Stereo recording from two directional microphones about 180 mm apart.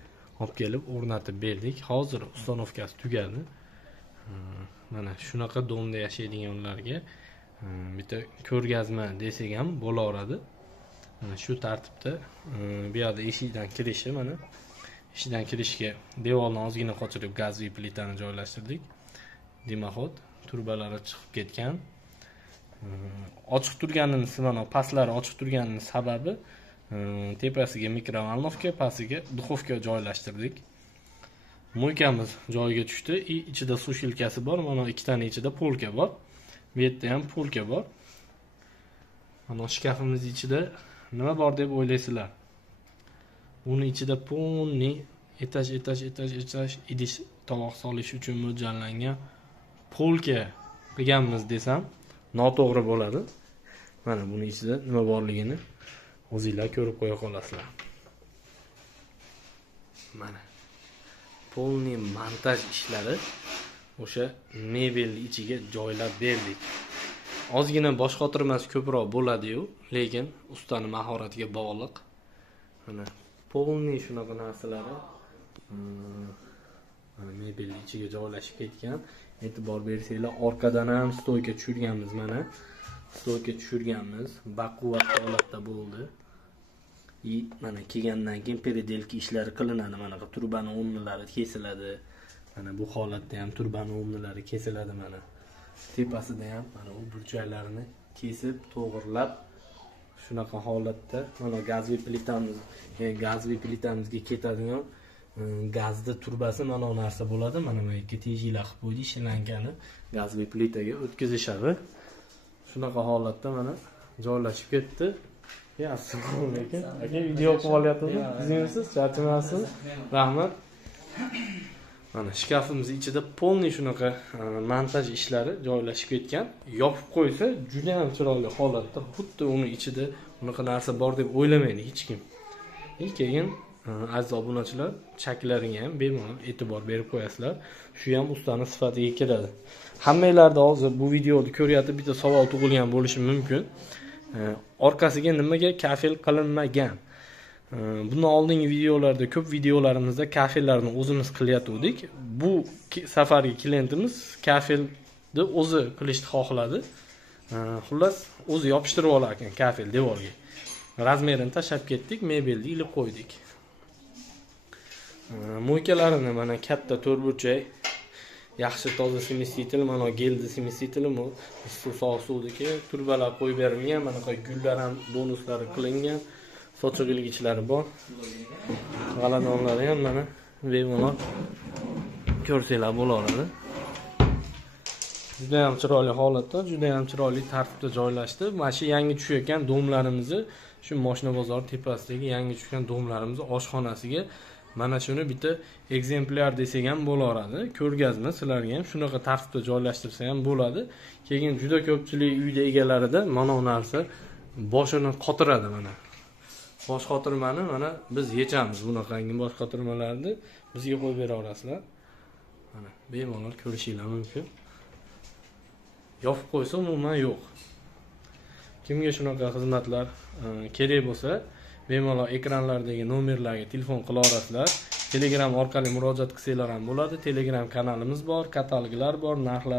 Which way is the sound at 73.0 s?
10° right (ahead or behind).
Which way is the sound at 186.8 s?
Centre (ahead or behind).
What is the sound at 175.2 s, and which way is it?
Speech, 10° right (ahead or behind).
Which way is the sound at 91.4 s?
5° right (ahead or behind).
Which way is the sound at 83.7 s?
10° right (ahead or behind).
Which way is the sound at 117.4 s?
5° left (ahead or behind).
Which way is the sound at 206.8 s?
5° left (ahead or behind).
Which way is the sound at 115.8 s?
25° right (ahead or behind).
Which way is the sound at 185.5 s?
5° left (ahead or behind).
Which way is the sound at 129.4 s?
Centre (ahead or behind).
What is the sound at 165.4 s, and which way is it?
Speech, centre (ahead or behind).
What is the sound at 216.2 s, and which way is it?
A man's voice, centre (ahead or behind).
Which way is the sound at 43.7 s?
5° right (ahead or behind).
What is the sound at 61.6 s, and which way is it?
Speech, 5° right (ahead or behind).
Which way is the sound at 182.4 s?
10° right (ahead or behind).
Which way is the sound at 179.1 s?
15° right (ahead or behind).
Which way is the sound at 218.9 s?
5° right (ahead or behind).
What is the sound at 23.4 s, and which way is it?
Speech, 10° right (ahead or behind).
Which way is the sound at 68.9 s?
Centre (ahead or behind).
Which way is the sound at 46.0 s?
Centre (ahead or behind).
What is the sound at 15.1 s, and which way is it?
Speech, 5° right (ahead or behind).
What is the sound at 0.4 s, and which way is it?
Speech, 15° right (ahead or behind).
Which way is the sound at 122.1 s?
5° left (ahead or behind).